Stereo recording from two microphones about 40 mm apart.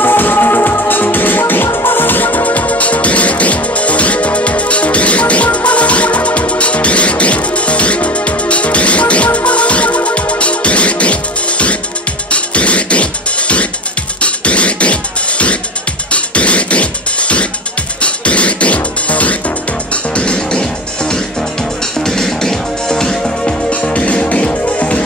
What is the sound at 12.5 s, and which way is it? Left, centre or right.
Music, left.